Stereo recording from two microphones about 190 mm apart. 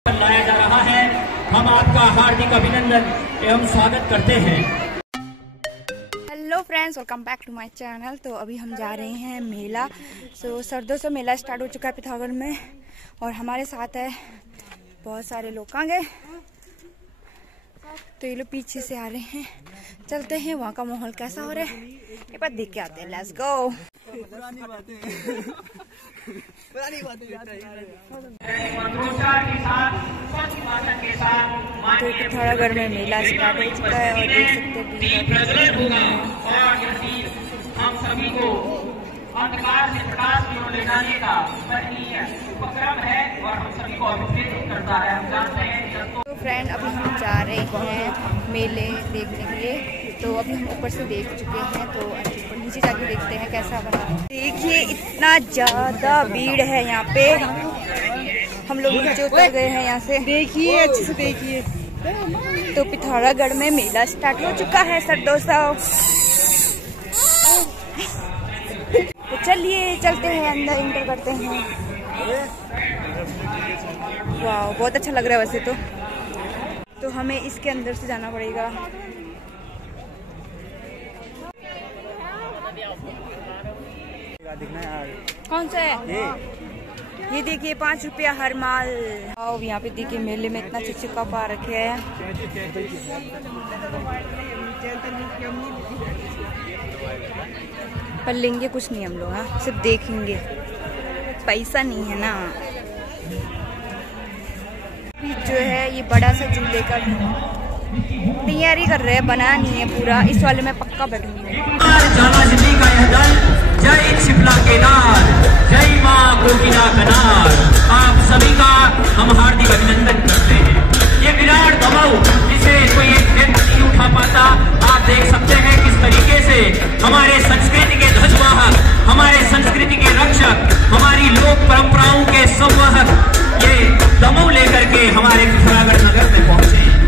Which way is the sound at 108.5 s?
Centre (ahead or behind).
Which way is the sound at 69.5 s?
10° left (ahead or behind).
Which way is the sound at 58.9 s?
45° left (ahead or behind).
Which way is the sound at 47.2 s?
Centre (ahead or behind).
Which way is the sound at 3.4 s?
40° left (ahead or behind).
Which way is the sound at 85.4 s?
25° left (ahead or behind).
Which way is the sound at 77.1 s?
10° left (ahead or behind).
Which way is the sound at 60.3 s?
45° left (ahead or behind).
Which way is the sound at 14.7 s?
10° right (ahead or behind).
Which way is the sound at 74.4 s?
10° left (ahead or behind).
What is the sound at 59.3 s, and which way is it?
Speech, 65° left (ahead or behind).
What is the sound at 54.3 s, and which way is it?
Speech, 5° left (ahead or behind).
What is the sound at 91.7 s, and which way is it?
A woman's voice, 10° left (ahead or behind).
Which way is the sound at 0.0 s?
40° left (ahead or behind).